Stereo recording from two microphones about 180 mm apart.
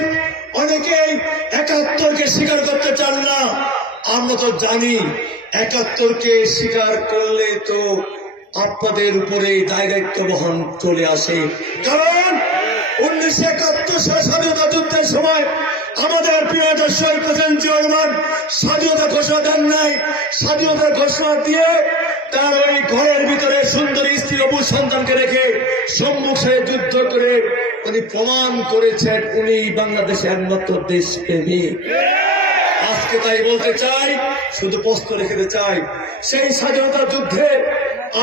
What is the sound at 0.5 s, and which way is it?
A man's voice, 60° right (ahead or behind).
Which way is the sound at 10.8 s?
60° right (ahead or behind).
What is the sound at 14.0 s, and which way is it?
A man's voice, 55° right (ahead or behind).